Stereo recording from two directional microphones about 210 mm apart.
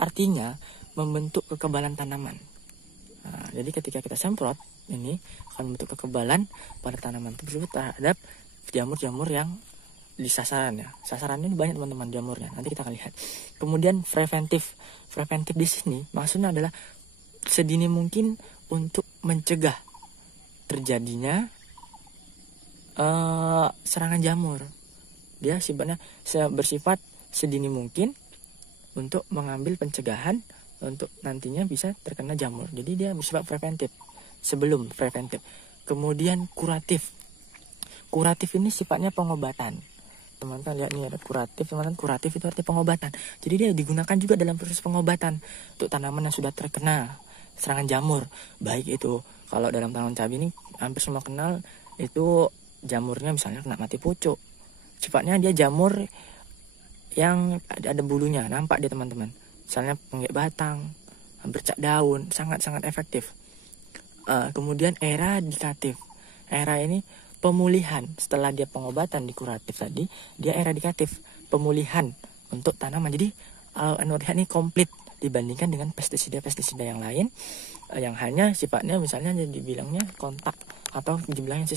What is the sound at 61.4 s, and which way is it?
Speech, 35° right (ahead or behind).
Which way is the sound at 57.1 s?
40° right (ahead or behind).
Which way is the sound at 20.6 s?
30° right (ahead or behind).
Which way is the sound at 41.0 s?
20° right (ahead or behind).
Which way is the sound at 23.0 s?
30° right (ahead or behind).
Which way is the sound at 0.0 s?
25° right (ahead or behind).